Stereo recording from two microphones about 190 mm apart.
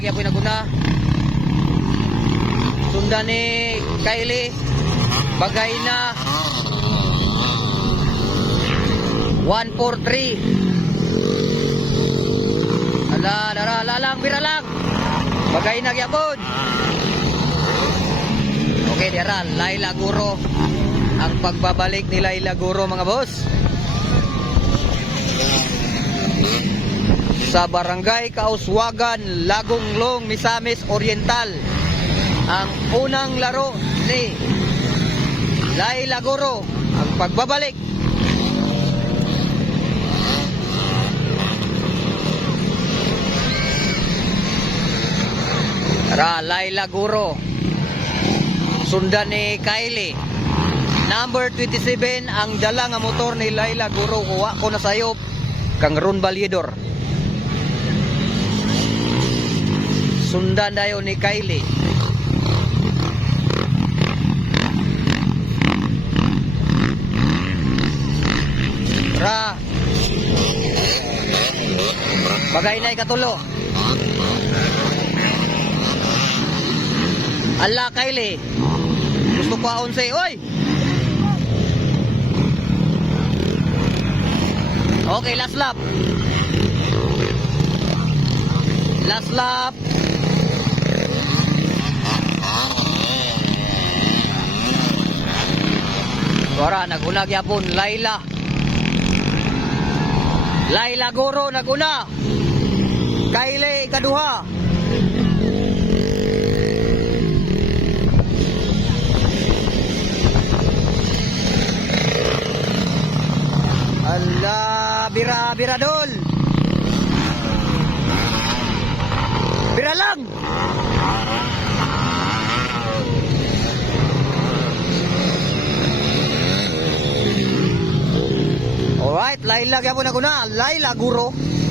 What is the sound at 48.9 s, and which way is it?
Speech, centre (ahead or behind).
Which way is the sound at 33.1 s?
5° left (ahead or behind).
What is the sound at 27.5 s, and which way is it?
Speech, 5° left (ahead or behind).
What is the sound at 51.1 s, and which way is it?
Speech, 5° left (ahead or behind).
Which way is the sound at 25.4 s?
40° left (ahead or behind).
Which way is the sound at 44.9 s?
60° left (ahead or behind).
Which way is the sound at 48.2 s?
40° left (ahead or behind).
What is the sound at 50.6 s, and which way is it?
Vehicle, 10° right (ahead or behind).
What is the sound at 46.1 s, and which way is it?
Speech, centre (ahead or behind).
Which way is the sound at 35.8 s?
Centre (ahead or behind).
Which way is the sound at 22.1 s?
Centre (ahead or behind).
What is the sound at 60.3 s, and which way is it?
Speech, 5° left (ahead or behind).